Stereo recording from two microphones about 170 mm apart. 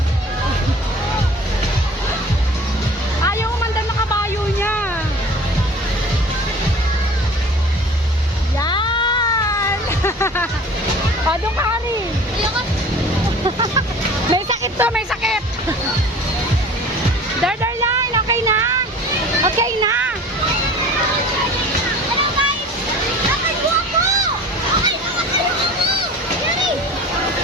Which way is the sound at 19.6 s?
20° right (ahead or behind).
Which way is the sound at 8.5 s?
25° left (ahead or behind).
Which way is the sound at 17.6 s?
20° right (ahead or behind).